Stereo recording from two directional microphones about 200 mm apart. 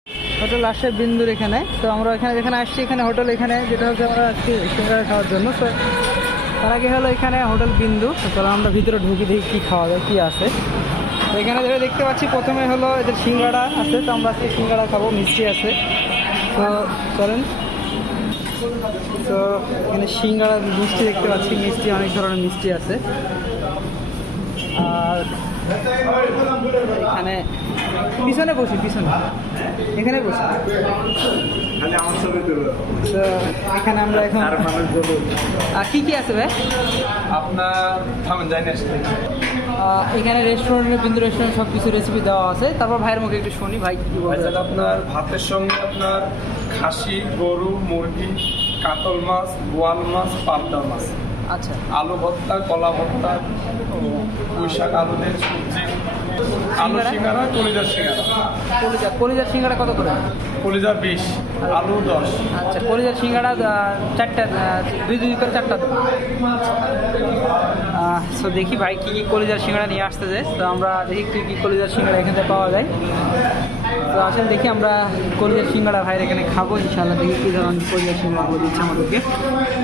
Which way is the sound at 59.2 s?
10° right (ahead or behind).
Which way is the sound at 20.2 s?
25° left (ahead or behind).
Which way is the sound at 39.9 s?
30° left (ahead or behind).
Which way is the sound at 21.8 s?
10° left (ahead or behind).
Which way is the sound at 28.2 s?
10° left (ahead or behind).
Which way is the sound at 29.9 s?
15° left (ahead or behind).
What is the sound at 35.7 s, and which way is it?
Speech, centre (ahead or behind).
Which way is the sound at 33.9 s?
20° left (ahead or behind).